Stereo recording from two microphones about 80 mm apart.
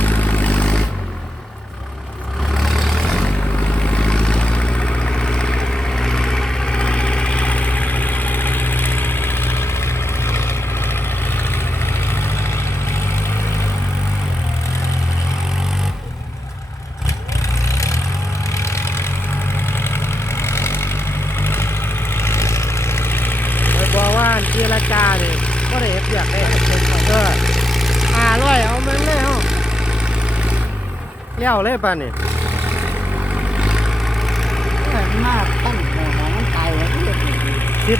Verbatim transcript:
เจรจาเลยก็ได้เสียกได้เออห้าร้อยเอามันเลยเฮาเลี้ยวเลยป่ะนี่มากตั้งหัวมันตายเลย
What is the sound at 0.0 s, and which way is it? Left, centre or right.
Vehicle, left.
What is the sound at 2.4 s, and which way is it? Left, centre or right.
Vehicle, centre.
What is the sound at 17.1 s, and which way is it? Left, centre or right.
Vehicle, left.